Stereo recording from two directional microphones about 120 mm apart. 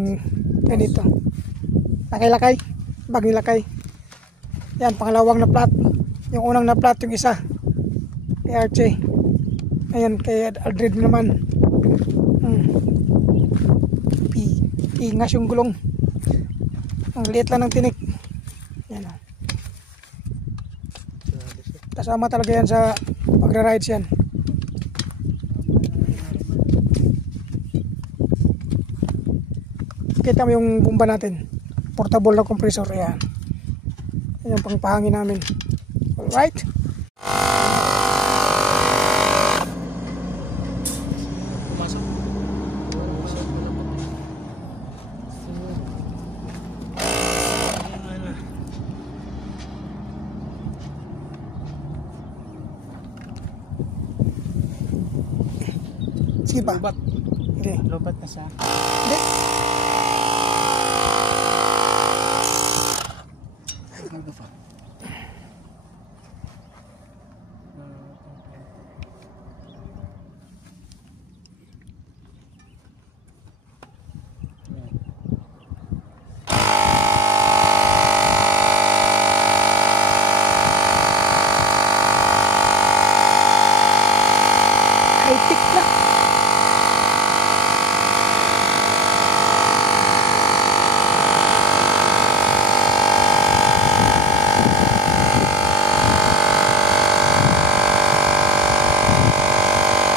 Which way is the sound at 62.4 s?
50° right (ahead or behind).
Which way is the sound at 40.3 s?
20° right (ahead or behind).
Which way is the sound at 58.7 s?
50° right (ahead or behind).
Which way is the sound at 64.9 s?
10° right (ahead or behind).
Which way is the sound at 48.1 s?
Centre (ahead or behind).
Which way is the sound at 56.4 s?
30° right (ahead or behind).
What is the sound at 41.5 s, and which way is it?
Vehicle, 20° left (ahead or behind).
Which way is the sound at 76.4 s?
20° right (ahead or behind).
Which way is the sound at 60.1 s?
50° right (ahead or behind).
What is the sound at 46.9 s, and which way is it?
Jackhammer, 5° right (ahead or behind).